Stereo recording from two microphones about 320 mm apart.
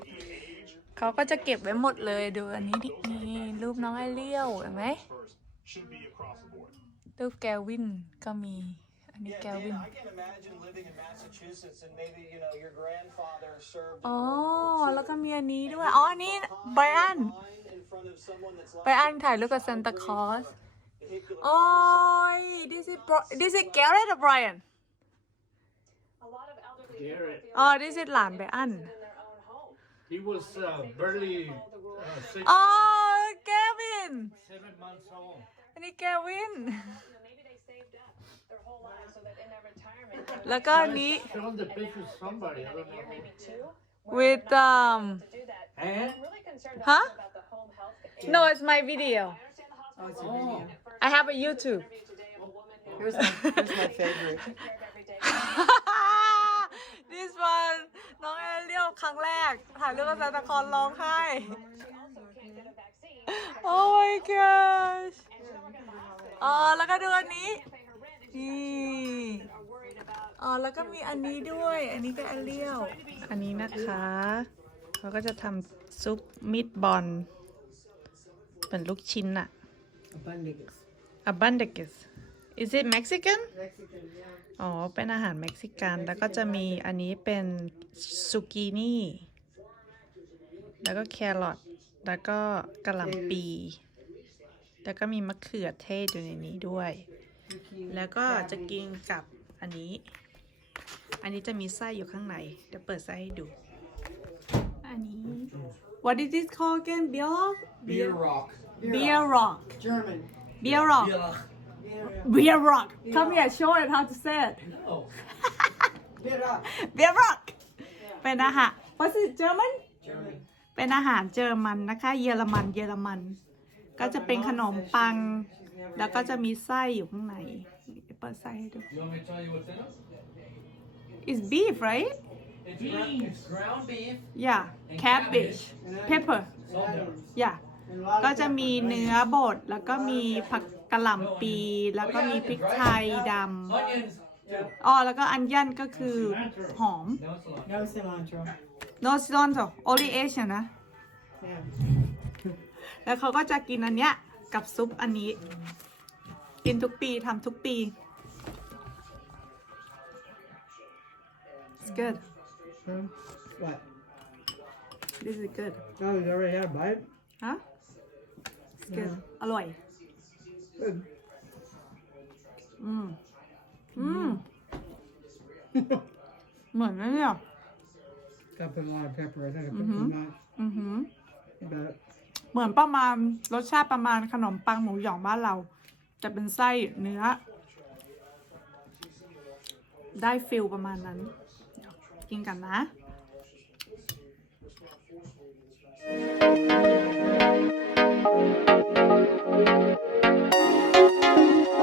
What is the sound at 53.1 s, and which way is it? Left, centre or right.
Speech, centre.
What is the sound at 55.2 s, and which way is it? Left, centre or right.
Snicker, centre.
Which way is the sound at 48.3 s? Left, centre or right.
Centre.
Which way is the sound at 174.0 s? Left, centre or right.
Centre.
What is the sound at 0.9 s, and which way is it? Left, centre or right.
A woman's voice, centre.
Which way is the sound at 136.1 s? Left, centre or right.
Centre.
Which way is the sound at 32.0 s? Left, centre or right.
Centre.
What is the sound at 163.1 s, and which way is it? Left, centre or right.
A woman's voice, centre.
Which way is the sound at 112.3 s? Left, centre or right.
Centre.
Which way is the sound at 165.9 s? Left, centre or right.
Left.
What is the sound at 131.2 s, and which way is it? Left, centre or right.
A woman's voice, centre.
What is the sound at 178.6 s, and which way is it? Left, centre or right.
Speech, left.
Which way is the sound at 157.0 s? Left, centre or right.
Centre.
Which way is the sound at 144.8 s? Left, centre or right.
Centre.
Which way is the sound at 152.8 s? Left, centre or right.
Centre.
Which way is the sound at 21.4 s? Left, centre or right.
Centre.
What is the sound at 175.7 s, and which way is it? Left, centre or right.
Speech, left.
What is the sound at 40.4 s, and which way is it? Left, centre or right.
A woman's voice, centre.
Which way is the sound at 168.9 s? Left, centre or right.
Centre.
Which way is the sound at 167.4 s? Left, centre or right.
Centre.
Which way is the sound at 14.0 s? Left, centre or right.
Centre.